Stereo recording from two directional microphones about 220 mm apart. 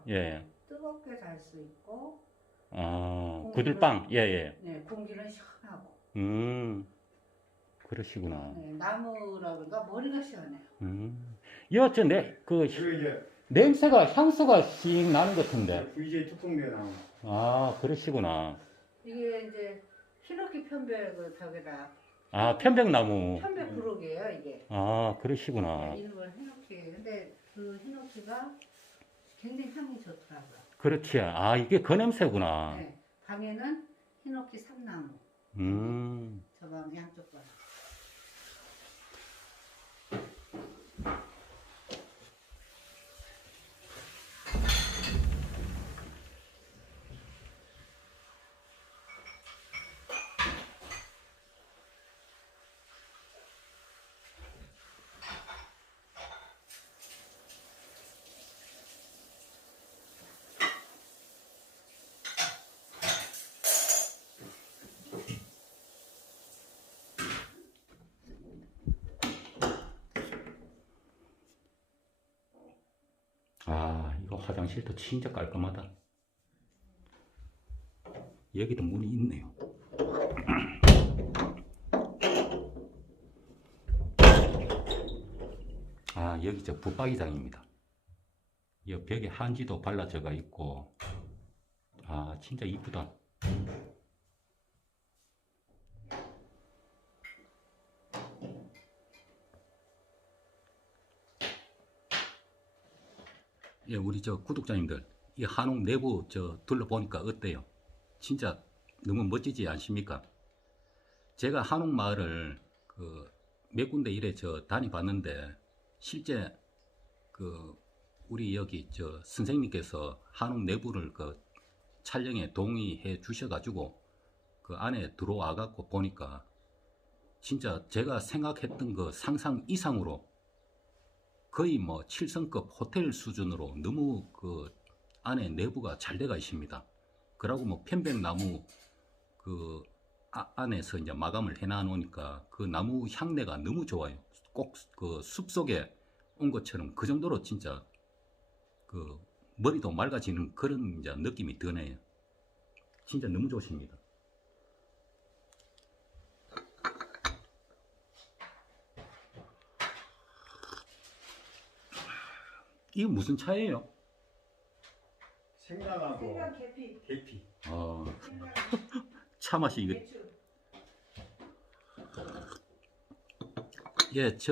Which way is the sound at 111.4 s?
Centre (ahead or behind).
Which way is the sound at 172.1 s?
5° left (ahead or behind).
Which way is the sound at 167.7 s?
Centre (ahead or behind).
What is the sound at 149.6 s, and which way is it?
Speech, centre (ahead or behind).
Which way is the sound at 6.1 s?
5° left (ahead or behind).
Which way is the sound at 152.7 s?
5° left (ahead or behind).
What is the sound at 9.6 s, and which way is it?
A man's voice, 20° right (ahead or behind).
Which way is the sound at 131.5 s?
Centre (ahead or behind).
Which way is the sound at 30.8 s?
5° left (ahead or behind).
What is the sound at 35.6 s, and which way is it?
Speech, 10° left (ahead or behind).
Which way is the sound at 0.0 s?
5° left (ahead or behind).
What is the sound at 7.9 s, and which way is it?
Speech, 15° left (ahead or behind).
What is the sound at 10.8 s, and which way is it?
Speech, 5° left (ahead or behind).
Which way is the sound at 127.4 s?
Centre (ahead or behind).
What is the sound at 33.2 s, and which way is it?
A woman's voice, 55° left (ahead or behind).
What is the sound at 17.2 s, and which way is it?
Speech, 20° left (ahead or behind).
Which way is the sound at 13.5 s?
15° left (ahead or behind).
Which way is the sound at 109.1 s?
Centre (ahead or behind).